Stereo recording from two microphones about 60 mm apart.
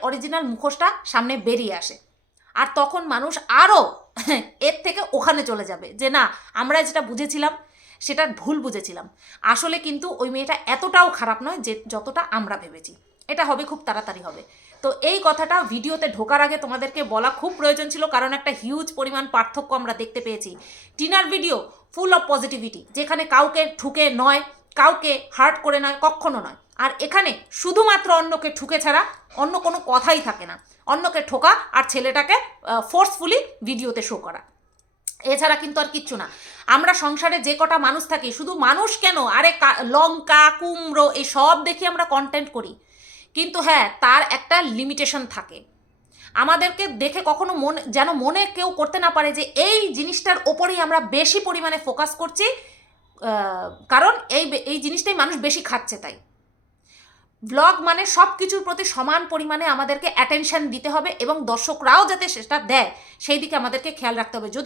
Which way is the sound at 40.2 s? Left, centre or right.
Centre.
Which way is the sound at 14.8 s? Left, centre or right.
Right.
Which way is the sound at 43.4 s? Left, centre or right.
Right.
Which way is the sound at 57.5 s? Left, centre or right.
Right.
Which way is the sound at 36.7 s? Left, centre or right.
Centre.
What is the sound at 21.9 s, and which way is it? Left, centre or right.
A woman's voice, right.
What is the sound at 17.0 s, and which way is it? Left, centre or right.
A woman's voice, right.